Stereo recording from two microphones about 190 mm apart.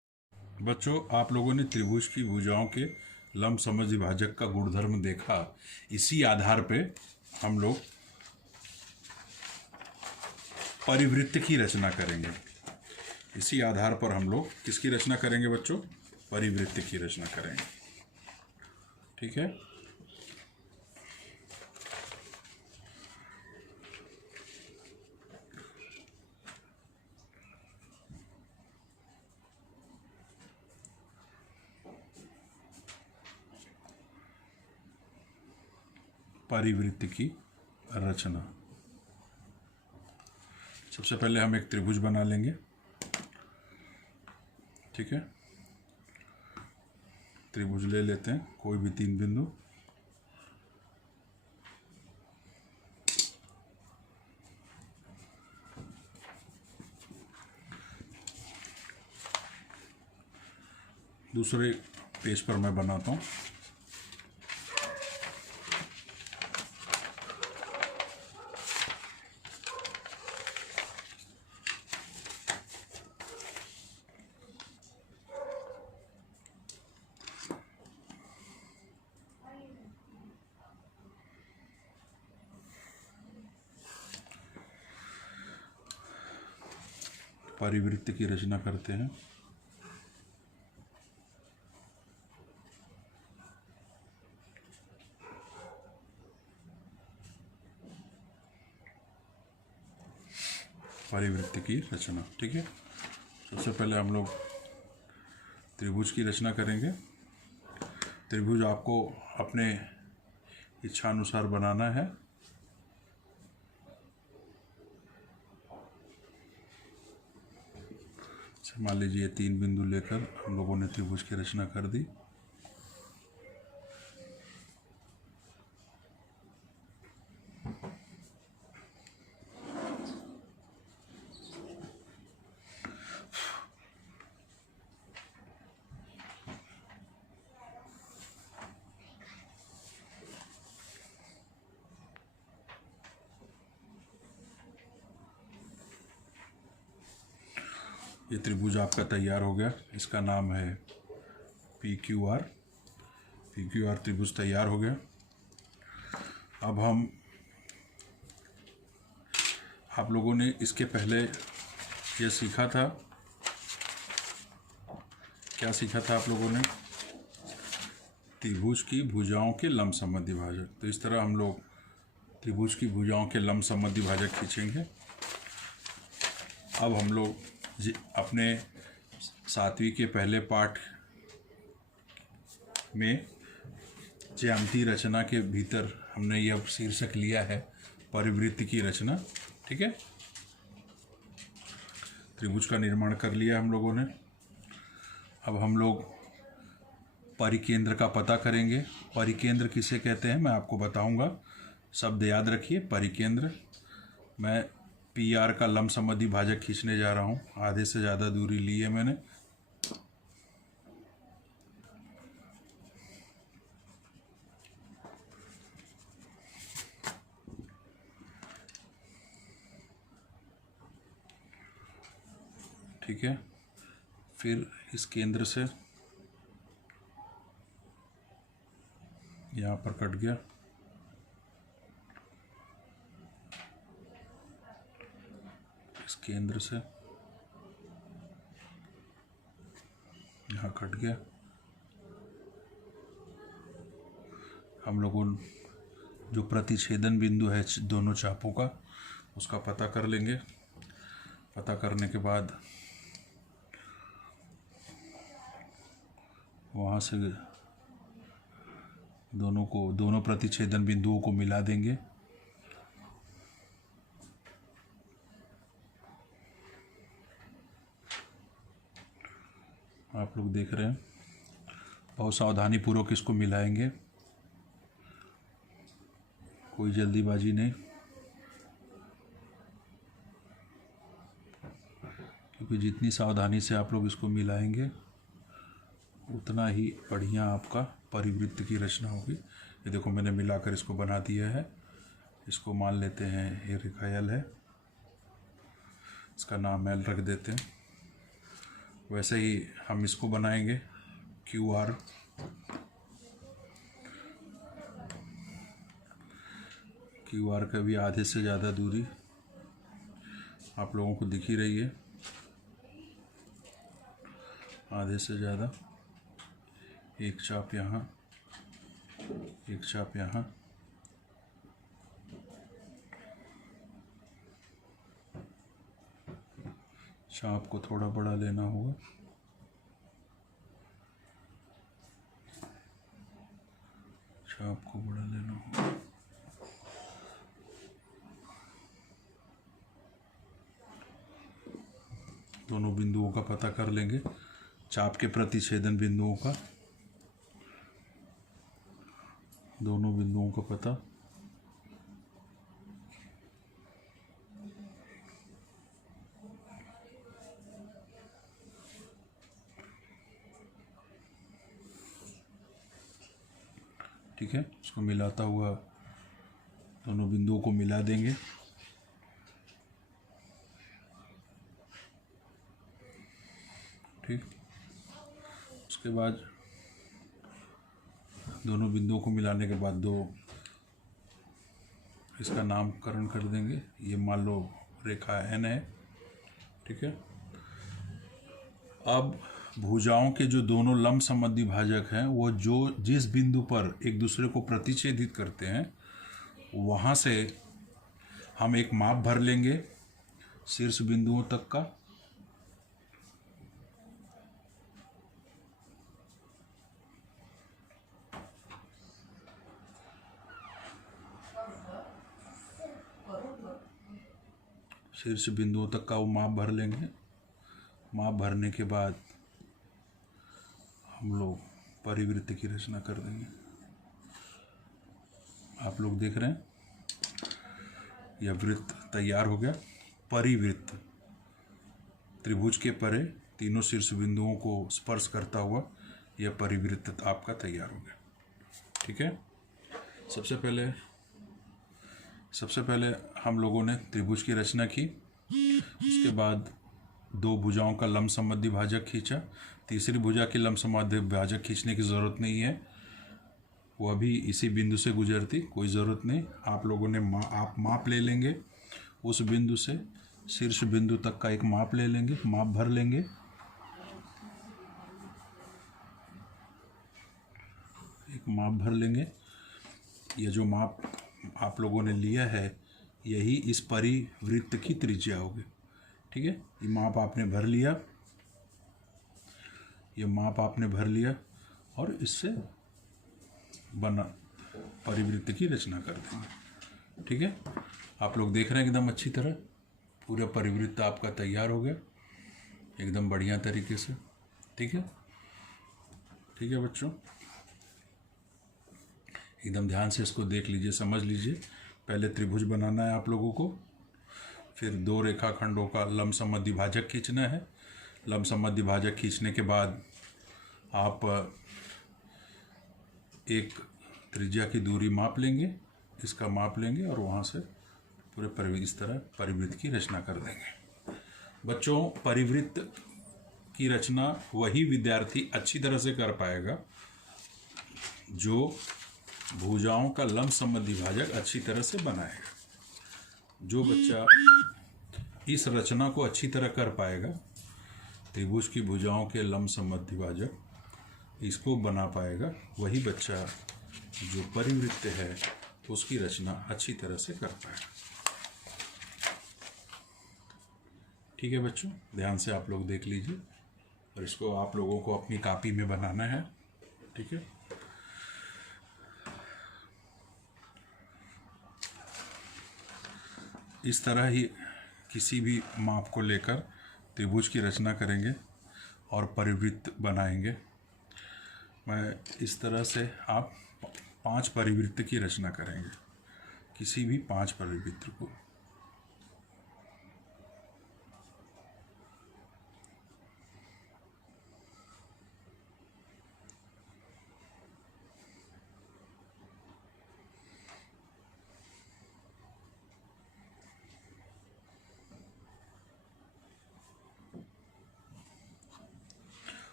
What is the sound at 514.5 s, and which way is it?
Speech, 65° left (ahead or behind).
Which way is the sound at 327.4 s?
65° left (ahead or behind).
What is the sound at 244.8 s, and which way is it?
Speech, 65° left (ahead or behind).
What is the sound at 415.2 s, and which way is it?
Speech, 60° left (ahead or behind).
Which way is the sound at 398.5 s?
65° left (ahead or behind).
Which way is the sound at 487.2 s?
60° left (ahead or behind).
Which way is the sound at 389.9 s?
55° left (ahead or behind).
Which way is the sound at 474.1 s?
60° left (ahead or behind).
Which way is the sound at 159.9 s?
65° left (ahead or behind).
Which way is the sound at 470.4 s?
65° left (ahead or behind).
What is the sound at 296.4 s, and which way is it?
Speech, 60° left (ahead or behind).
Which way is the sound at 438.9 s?
70° left (ahead or behind).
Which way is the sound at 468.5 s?
55° left (ahead or behind).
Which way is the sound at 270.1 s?
60° left (ahead or behind).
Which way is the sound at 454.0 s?
55° left (ahead or behind).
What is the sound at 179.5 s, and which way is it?
Speech, 60° left (ahead or behind).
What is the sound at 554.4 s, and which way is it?
Speech, 70° left (ahead or behind).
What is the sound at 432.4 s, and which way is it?
Speech, 65° left (ahead or behind).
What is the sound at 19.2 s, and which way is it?
Speech, 60° left (ahead or behind).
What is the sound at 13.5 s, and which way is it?
Speech, 65° left (ahead or behind).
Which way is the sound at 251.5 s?
60° left (ahead or behind).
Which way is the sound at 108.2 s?
65° left (ahead or behind).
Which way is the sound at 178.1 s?
60° left (ahead or behind).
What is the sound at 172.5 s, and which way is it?
Speech, 55° left (ahead or behind).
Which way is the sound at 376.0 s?
65° left (ahead or behind).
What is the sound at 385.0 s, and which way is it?
Speech, 65° left (ahead or behind).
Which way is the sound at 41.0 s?
55° left (ahead or behind).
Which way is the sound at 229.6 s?
60° left (ahead or behind).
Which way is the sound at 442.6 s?
65° left (ahead or behind).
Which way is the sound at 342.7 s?
65° left (ahead or behind).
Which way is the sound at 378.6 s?
60° left (ahead or behind).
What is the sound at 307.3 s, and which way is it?
Speech, 70° left (ahead or behind).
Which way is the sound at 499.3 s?
60° left (ahead or behind).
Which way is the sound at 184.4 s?
60° left (ahead or behind).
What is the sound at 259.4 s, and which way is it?
Speech, 55° left (ahead or behind).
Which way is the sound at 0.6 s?
60° left (ahead or behind).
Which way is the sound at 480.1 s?
70° left (ahead or behind).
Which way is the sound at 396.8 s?
65° left (ahead or behind).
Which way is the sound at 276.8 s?
60° left (ahead or behind).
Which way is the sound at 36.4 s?
60° left (ahead or behind).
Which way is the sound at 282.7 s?
65° left (ahead or behind).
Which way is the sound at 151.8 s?
60° left (ahead or behind).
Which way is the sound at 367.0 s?
65° left (ahead or behind).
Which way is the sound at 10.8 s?
60° left (ahead or behind).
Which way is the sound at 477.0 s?
65° left (ahead or behind).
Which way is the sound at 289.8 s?
60° left (ahead or behind).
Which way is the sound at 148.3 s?
60° left (ahead or behind).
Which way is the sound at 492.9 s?
60° left (ahead or behind).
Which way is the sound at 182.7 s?
60° left (ahead or behind).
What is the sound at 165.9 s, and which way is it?
Speech, 60° left (ahead or behind).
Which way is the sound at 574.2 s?
60° left (ahead or behind).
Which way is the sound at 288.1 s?
70° left (ahead or behind).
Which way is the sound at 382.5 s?
60° left (ahead or behind).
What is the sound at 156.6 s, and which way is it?
Speech, 70° left (ahead or behind).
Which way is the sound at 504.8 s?
65° left (ahead or behind).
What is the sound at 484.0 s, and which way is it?
Speech, 60° left (ahead or behind).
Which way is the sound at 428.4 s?
60° left (ahead or behind).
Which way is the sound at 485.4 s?
70° left (ahead or behind).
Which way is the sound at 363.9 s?
60° left (ahead or behind).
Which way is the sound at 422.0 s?
55° left (ahead or behind).